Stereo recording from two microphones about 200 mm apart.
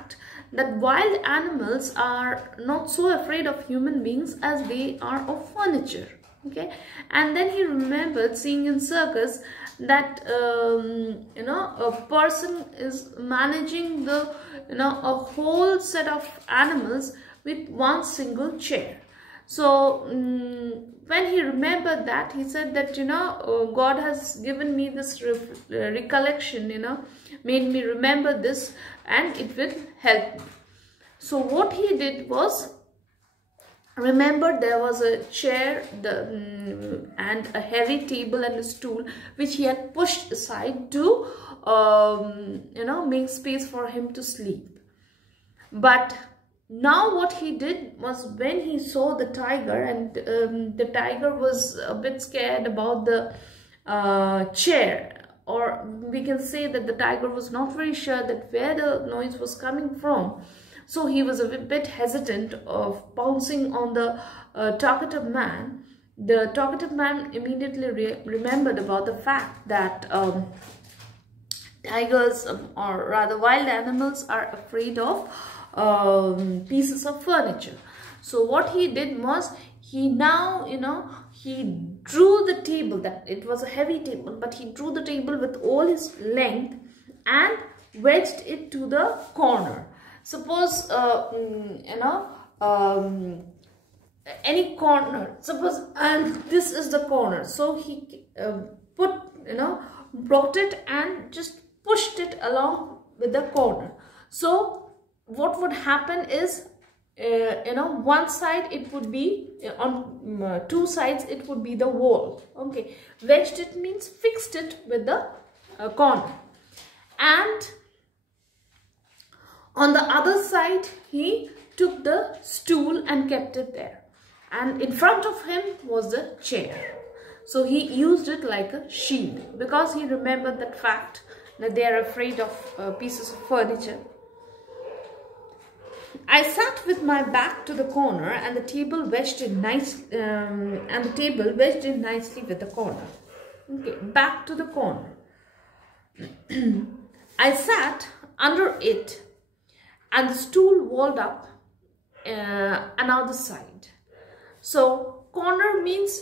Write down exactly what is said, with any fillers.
that wild animals are not so afraid of human beings as they are of furniture. Okay, and then he remembered seeing in circus that um, you know a person is managing the you know a whole set of animals with one single chair. So um, when he remembered that, he said that you know uh, God has given me this re uh, recollection, you know made me remember this, and it will help me. So what he did was, remember there was a chair the, um, and a heavy table and a stool which he had pushed aside to um, you know make space for him to sleep. But now what he did was, when he saw the tiger, and um, the tiger was a bit scared about the uh, chair, or we can say that the tiger was not very sure that where the noise was coming from. So he was a bit hesitant of pouncing on the uh, talkative man. The talkative man immediately re remembered about the fact that um, tigers, um, or rather wild animals, are afraid of um, pieces of furniture. So what he did was, he now, you know, he drew the table, that it was a heavy table, but he drew the table with all his length and wedged it to the corner. Suppose, uh, you know, um, any corner, suppose, and this is the corner. So he uh, put, you know, brought it and just pushed it along with the corner. So what would happen is, uh, you know, one side it would be, on uh, two sides it would be the wall. Okay, wedged it means fixed it with the uh, corner. And on the other side, he took the stool and kept it there. And in front of him was the chair. So he used it like a shield, because he remembered that fact that they are afraid of uh, pieces of furniture. I sat with my back to the corner, and the table wedged in nice, um, and the table wedged in nicely with the corner. Okay, back to the corner. I sat under it, and the stool walled up uh, another side. So corner means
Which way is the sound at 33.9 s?
5° right (ahead or behind).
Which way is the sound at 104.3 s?
Centre (ahead or behind).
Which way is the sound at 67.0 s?
5° right (ahead or behind).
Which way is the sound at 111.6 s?
Centre (ahead or behind).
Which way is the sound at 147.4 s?
5° right (ahead or behind).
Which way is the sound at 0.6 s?
5° right (ahead or behind).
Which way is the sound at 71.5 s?
Centre (ahead or behind).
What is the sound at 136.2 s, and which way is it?
A woman's voice, 5° right (ahead or behind).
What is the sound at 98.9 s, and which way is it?
A woman's voice, 15° right (ahead or behind).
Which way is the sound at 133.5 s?
5° right (ahead or behind).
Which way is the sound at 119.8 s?
10° right (ahead or behind).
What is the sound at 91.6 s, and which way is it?
A woman's voice, 20° left (ahead or behind).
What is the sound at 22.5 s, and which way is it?
A woman's voice, 5° right (ahead or behind).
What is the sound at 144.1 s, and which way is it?
A woman's voice, 5° right (ahead or behind).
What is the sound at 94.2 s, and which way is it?
A woman's voice, 5° right (ahead or behind).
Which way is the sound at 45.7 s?
5° right (ahead or behind).